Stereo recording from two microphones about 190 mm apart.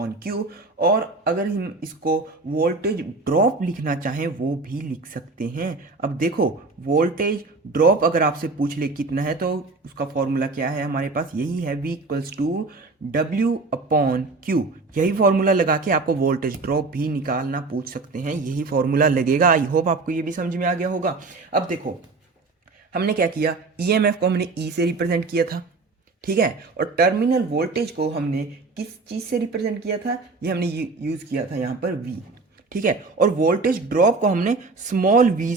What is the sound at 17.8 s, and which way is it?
A man's voice, 50° right (ahead or behind).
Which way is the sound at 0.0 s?
55° right (ahead or behind).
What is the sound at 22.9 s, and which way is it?
A man's voice, 50° right (ahead or behind).